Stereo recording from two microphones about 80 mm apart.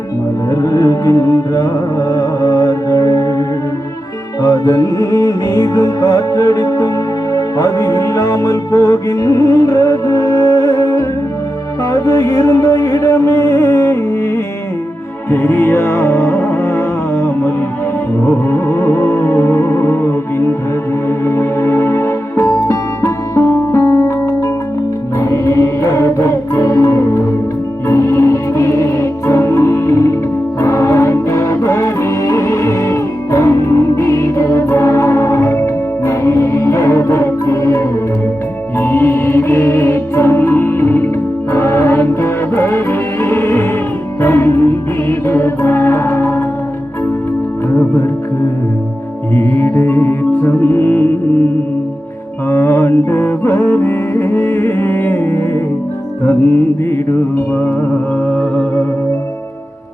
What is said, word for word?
மலர்கின்றார்கள். அதன் மீதும் காற்றடித்தும் அது இல்லாமல் போகின்றது. அது இருந்த இடமே தெரியாமல் போகின்றது. நல்லதற்கு ஈடேற்றம் ஆண்டவரே தந்திடுவார். நல்லதற்கு ஈடேற்றம் ஆண்டவரே தந்திடுவார். அவர்க்கு ஈடேற்றம் ஆண்டவரே தந்திடுவார்.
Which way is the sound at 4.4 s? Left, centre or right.
Left.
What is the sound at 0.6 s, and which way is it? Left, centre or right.
Music, left.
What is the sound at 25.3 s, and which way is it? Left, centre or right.
Music, left.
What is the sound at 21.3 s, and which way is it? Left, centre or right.
Music, left.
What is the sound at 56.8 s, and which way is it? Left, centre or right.
Music, left.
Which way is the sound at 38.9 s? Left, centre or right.
Left.